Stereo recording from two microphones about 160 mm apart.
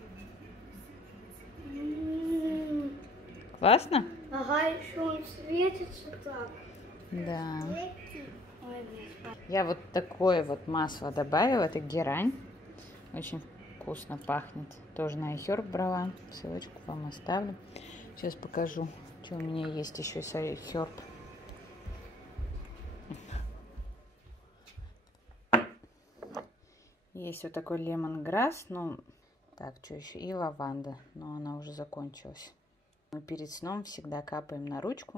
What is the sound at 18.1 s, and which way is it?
A woman's voice, 60° left (ahead or behind).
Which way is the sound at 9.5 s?
25° left (ahead or behind).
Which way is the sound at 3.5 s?
40° left (ahead or behind).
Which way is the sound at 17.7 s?
45° left (ahead or behind).